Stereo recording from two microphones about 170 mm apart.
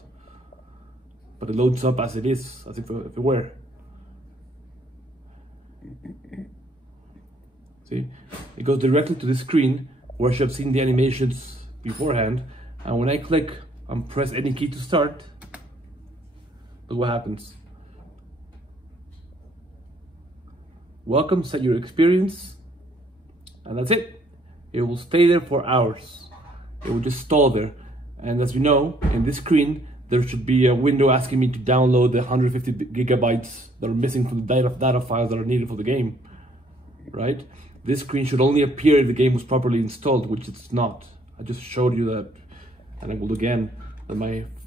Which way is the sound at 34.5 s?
40° right (ahead or behind).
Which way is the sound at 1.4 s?
40° right (ahead or behind).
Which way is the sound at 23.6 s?
35° right (ahead or behind).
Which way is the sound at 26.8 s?
45° right (ahead or behind).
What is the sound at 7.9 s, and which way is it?
Speech, 40° right (ahead or behind).